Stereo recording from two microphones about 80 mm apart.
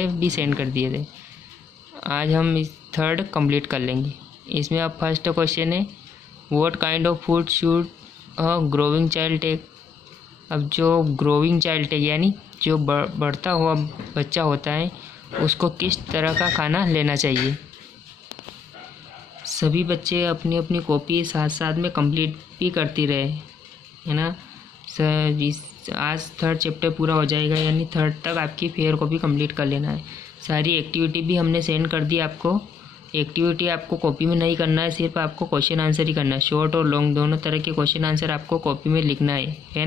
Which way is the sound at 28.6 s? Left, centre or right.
Right.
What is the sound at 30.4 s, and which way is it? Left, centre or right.
Speech, right.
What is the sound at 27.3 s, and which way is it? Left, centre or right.
Speech, right.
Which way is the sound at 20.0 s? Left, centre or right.
Right.